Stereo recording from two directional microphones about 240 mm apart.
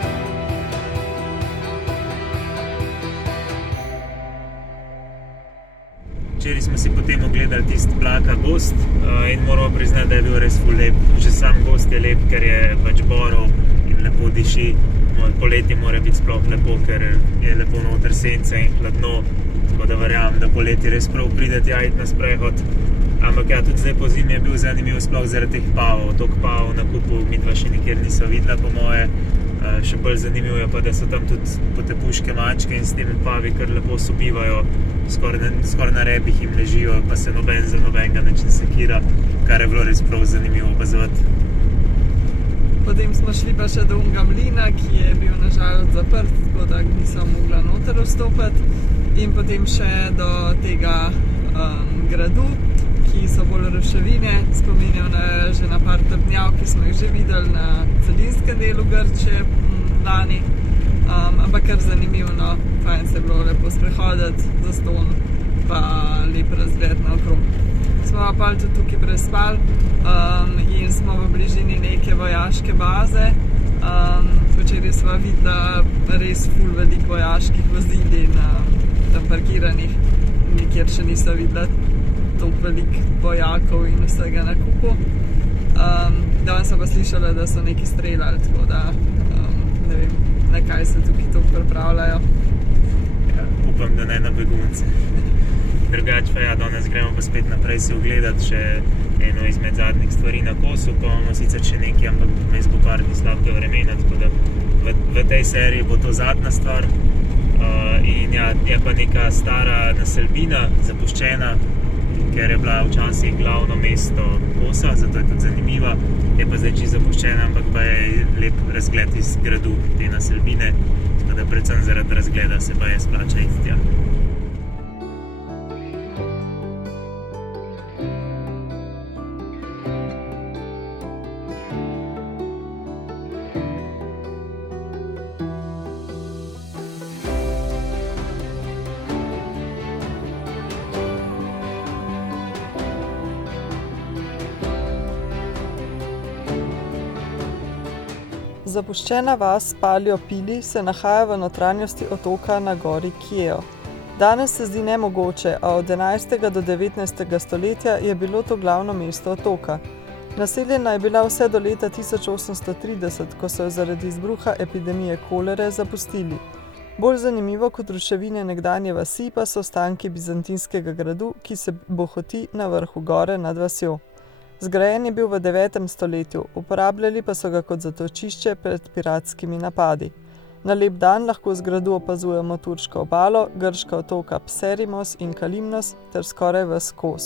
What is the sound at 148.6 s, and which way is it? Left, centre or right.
Speech, centre.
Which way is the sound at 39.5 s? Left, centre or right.
Centre.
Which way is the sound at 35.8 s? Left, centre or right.
Centre.